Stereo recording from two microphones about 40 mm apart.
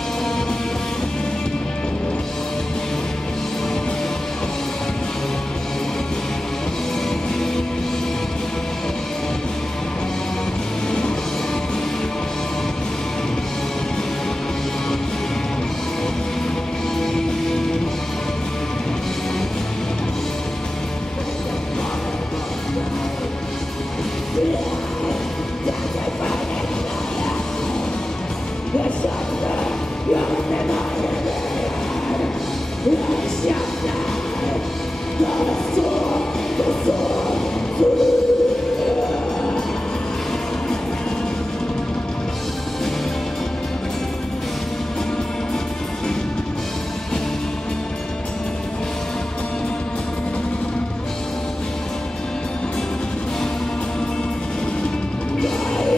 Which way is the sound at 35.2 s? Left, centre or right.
Centre.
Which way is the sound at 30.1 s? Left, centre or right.
Left.